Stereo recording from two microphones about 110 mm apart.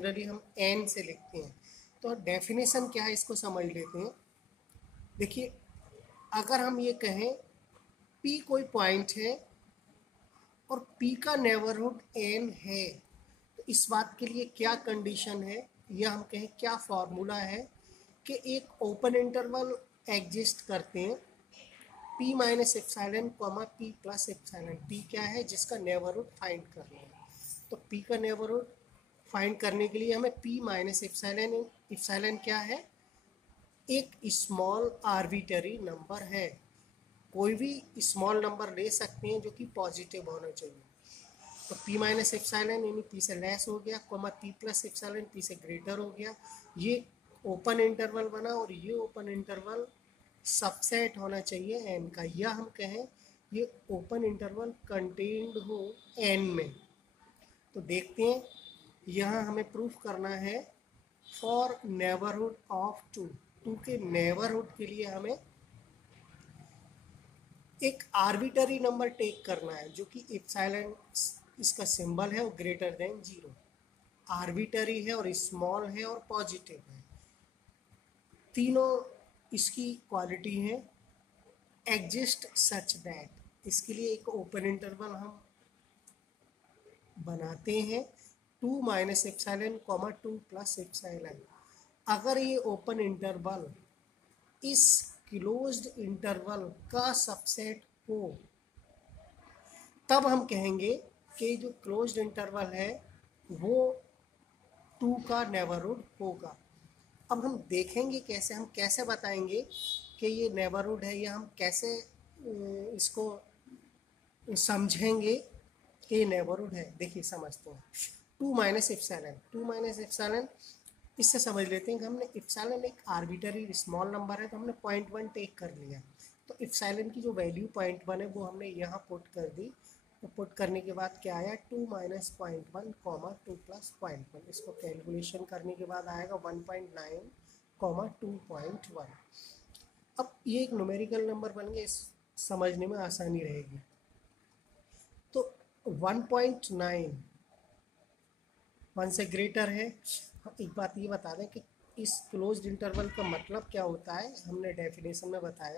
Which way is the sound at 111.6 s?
20° right (ahead or behind).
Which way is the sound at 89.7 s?
Centre (ahead or behind).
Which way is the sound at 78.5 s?
10° right (ahead or behind).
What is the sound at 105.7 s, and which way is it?
Speech, 5° right (ahead or behind).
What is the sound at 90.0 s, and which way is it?
A woman's voice, 20° right (ahead or behind).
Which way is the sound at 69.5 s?
Centre (ahead or behind).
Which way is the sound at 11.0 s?
10° right (ahead or behind).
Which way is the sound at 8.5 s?
15° right (ahead or behind).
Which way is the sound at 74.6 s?
15° right (ahead or behind).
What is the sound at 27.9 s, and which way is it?
A woman's voice, 20° right (ahead or behind).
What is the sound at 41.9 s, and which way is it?
A woman's voice, 15° right (ahead or behind).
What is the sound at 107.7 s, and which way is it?
A woman's voice, 20° right (ahead or behind).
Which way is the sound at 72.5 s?
15° right (ahead or behind).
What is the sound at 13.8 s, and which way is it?
A woman's voice, 15° right (ahead or behind).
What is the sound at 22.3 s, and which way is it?
A woman's voice, 20° right (ahead or behind).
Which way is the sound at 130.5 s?
15° right (ahead or behind).